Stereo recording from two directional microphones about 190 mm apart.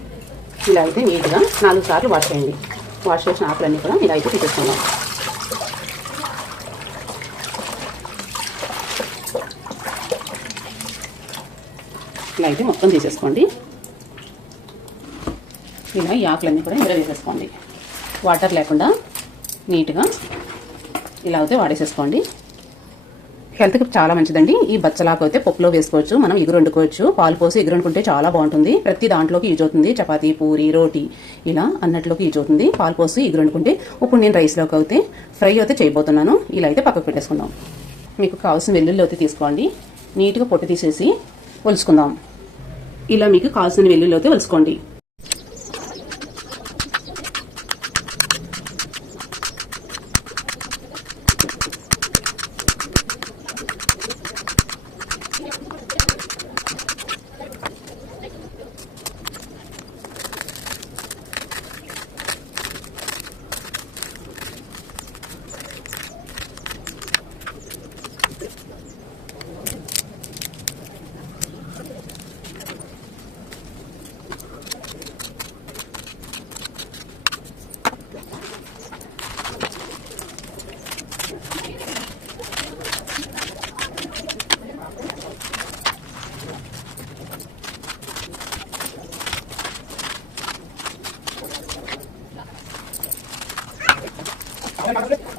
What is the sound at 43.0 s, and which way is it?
A woman's voice, 10° left (ahead or behind).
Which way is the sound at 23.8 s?
15° left (ahead or behind).